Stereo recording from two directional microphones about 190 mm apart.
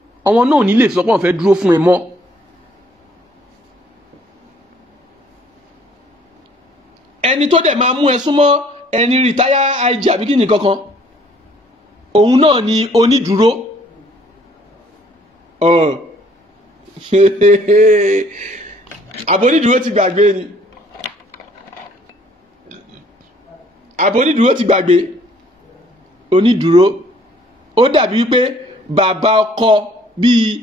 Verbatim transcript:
àwọn náà ní lè sọ pé wọ́n fẹ́ dúró fún ẹ mọ́. ẹni tó dẹ̀ máa mú ẹ súnmọ́ ẹni rìtáyà I G àbí kí ni kankan òun náà ni onídùúró. àbò onídùúró ti gbàgbé ni àbò onídùúró ti gbàgbé onídùúró ó dàbí wípé bàbá ọkọ bíi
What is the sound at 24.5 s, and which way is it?
Speech, 30° right (ahead or behind).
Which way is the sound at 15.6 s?
30° right (ahead or behind).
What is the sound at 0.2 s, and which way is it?
A man's voice, 5° right (ahead or behind).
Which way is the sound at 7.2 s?
35° right (ahead or behind).